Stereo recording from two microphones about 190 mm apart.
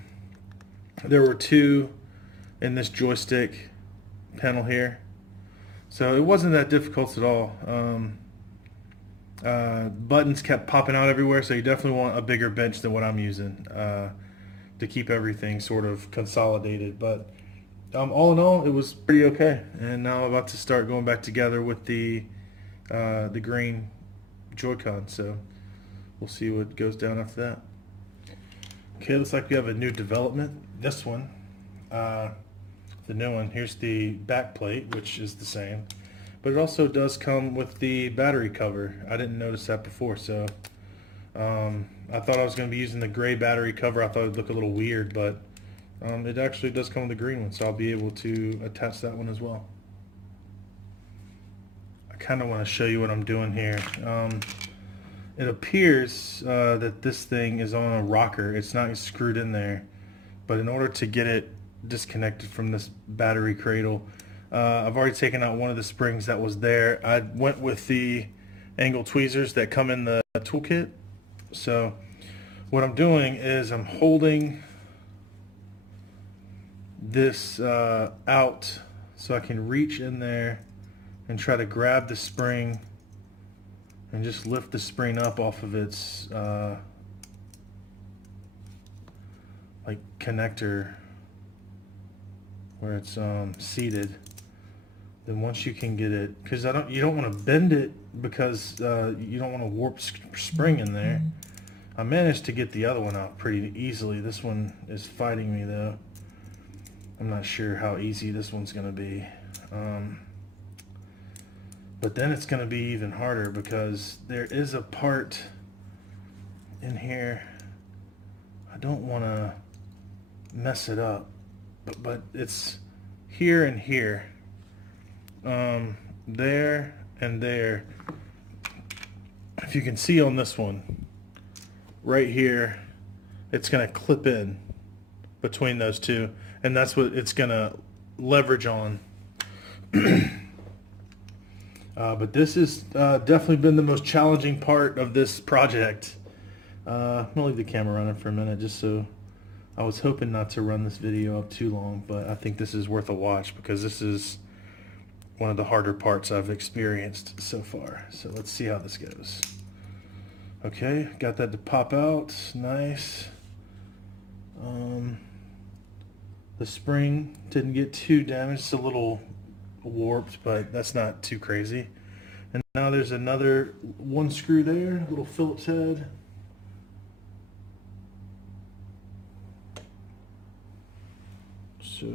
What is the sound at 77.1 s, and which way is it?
Speech, 60° left (ahead or behind).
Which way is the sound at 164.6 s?
55° left (ahead or behind).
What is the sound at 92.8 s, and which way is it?
Speech, 60° left (ahead or behind).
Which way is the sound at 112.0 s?
60° left (ahead or behind).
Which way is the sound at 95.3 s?
55° left (ahead or behind).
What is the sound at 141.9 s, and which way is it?
A man's voice, 60° left (ahead or behind).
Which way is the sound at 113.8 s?
55° left (ahead or behind).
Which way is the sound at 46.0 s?
60° left (ahead or behind).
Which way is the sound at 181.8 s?
60° left (ahead or behind).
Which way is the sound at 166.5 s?
55° left (ahead or behind).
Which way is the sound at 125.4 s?
60° left (ahead or behind).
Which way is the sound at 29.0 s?
60° left (ahead or behind).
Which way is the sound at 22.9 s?
60° left (ahead or behind).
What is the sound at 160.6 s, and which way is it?
Speech, 60° left (ahead or behind).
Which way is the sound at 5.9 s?
60° left (ahead or behind).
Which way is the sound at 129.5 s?
55° left (ahead or behind).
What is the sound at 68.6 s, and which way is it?
Speech, 60° left (ahead or behind).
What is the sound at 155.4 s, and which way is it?
A man's voice, 65° left (ahead or behind).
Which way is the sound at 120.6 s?
55° left (ahead or behind).